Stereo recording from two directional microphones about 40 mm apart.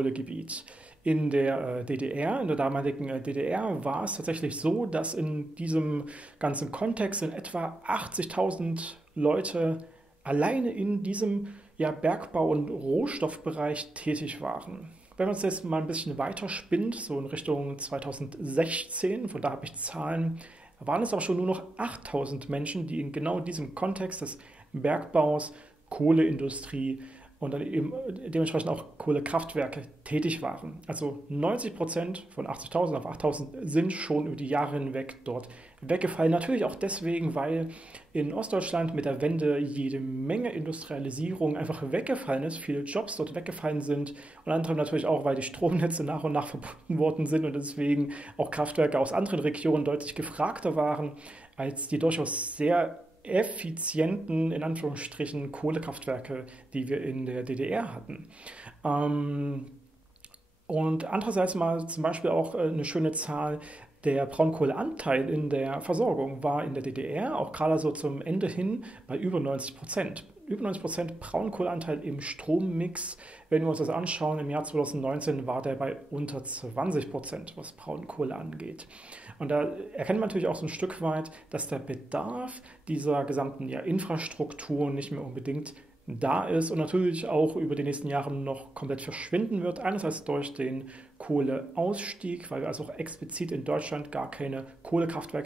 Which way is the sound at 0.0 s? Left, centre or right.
Right.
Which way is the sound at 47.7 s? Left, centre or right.
Right.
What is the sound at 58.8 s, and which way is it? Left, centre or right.
Mantra, right.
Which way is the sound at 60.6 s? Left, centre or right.
Right.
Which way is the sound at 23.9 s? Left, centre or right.
Right.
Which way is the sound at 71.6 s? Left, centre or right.
Right.